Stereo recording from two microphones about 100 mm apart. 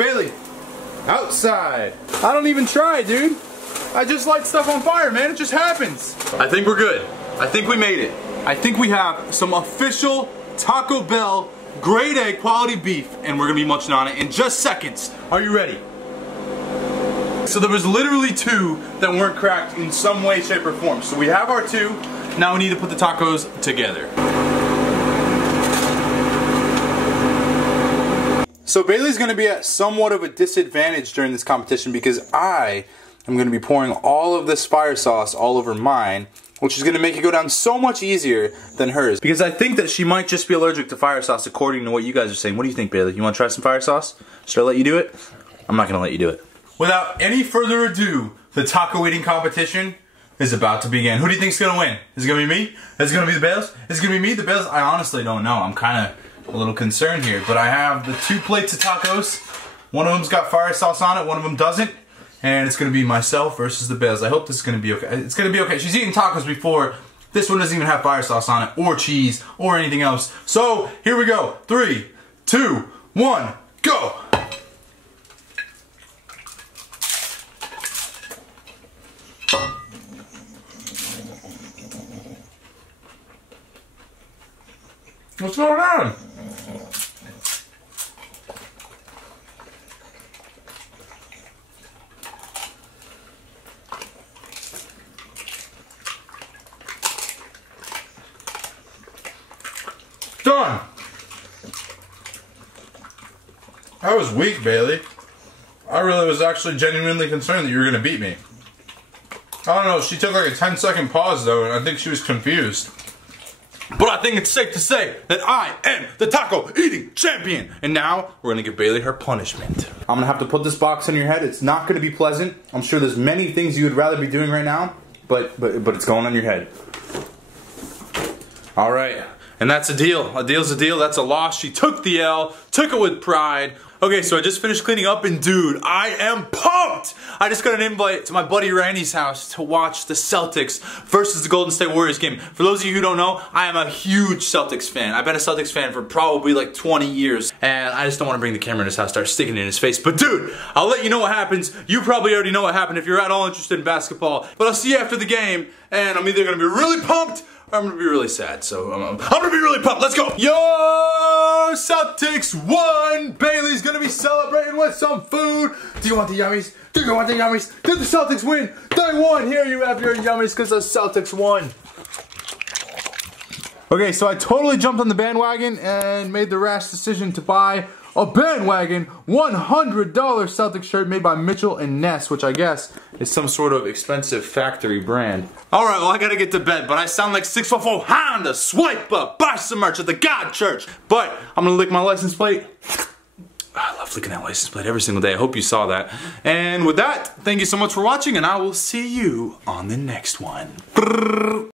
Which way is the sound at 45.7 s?
5° left (ahead or behind).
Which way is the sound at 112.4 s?
5° right (ahead or behind).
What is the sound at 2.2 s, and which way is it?
Speech, 20° right (ahead or behind).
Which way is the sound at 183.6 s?
15° right (ahead or behind).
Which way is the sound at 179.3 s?
20° left (ahead or behind).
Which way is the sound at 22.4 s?
5° right (ahead or behind).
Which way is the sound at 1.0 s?
50° right (ahead or behind).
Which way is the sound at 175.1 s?
40° left (ahead or behind).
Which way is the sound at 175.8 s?
35° left (ahead or behind).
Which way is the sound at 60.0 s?
15° right (ahead or behind).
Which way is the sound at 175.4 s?
55° left (ahead or behind).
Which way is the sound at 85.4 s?
5° right (ahead or behind).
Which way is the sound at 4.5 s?
15° right (ahead or behind).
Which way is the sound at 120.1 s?
40° right (ahead or behind).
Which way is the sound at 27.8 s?
5° right (ahead or behind).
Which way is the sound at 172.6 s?
10° right (ahead or behind).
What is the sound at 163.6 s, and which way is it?
Speech, 30° left (ahead or behind).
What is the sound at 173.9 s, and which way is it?
Speech, 15° left (ahead or behind).